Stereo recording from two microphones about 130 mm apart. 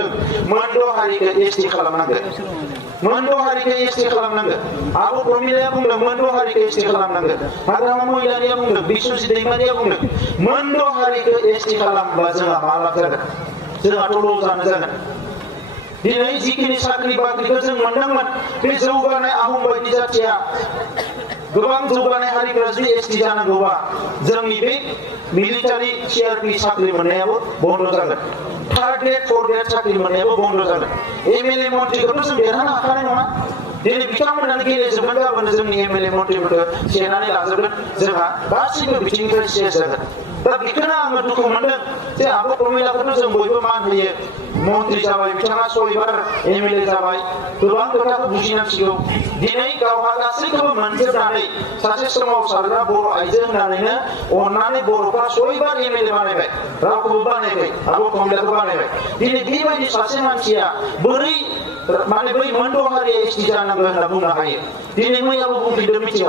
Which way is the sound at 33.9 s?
25° right (ahead or behind).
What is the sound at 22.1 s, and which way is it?
A man's voice, 25° right (ahead or behind).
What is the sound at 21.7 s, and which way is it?
A man's voice, 25° right (ahead or behind).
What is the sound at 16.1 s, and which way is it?
A man's voice, 25° right (ahead or behind).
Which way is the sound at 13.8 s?
25° right (ahead or behind).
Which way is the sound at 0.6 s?
25° right (ahead or behind).